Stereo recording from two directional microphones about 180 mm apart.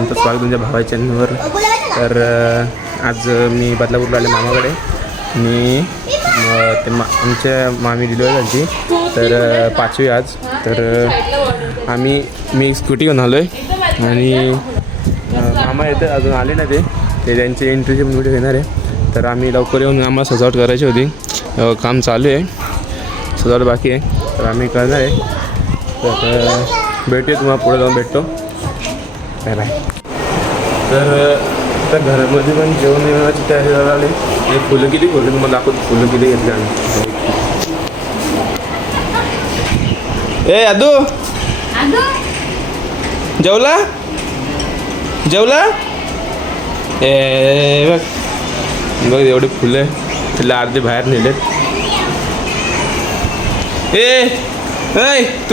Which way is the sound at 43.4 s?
5° left (ahead or behind).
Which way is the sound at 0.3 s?
15° left (ahead or behind).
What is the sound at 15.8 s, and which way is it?
Speech, 15° left (ahead or behind).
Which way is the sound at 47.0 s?
Centre (ahead or behind).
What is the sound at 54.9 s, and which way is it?
Speech, 15° right (ahead or behind).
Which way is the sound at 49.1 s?
Centre (ahead or behind).